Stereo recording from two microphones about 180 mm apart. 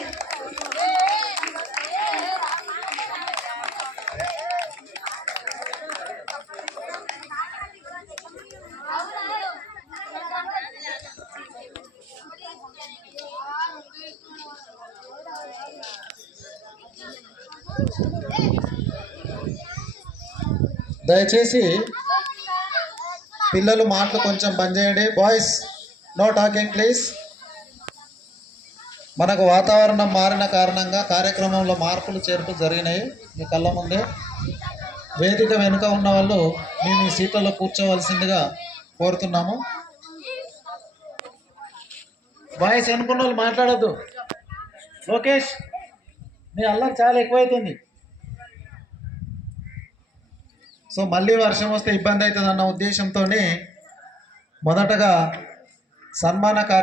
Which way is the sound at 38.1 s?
20° left (ahead or behind).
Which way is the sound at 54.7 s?
15° left (ahead or behind).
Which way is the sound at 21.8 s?
20° left (ahead or behind).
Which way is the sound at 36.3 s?
5° right (ahead or behind).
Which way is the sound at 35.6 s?
15° left (ahead or behind).